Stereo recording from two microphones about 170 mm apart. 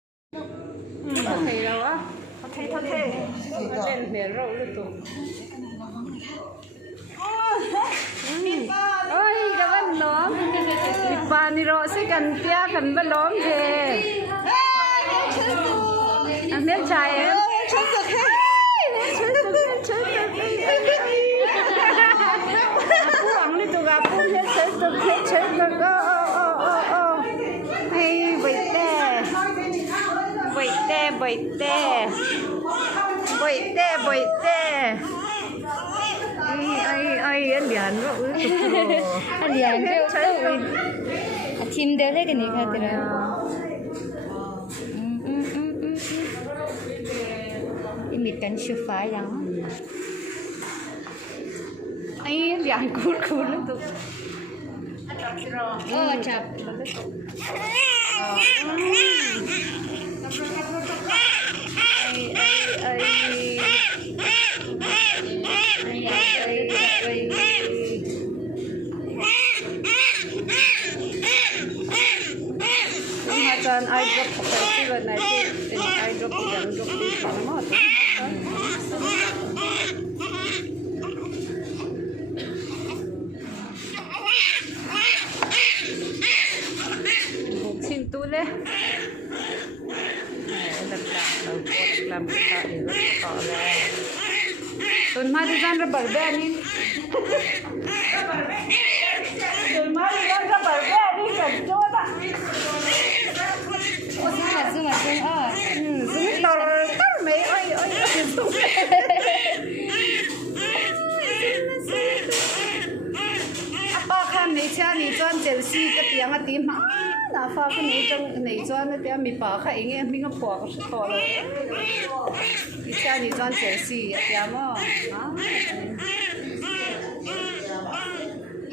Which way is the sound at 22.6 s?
55° left (ahead or behind).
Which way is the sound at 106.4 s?
20° right (ahead or behind).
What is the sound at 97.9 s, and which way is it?
Music, 15° left (ahead or behind).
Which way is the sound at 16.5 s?
10° right (ahead or behind).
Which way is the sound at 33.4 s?
Centre (ahead or behind).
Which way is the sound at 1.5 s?
30° right (ahead or behind).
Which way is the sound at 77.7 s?
5° left (ahead or behind).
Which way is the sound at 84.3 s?
5° left (ahead or behind).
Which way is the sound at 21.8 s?
40° right (ahead or behind).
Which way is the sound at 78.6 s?
Centre (ahead or behind).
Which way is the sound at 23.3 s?
30° right (ahead or behind).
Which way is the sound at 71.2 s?
10° left (ahead or behind).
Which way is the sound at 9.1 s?
25° right (ahead or behind).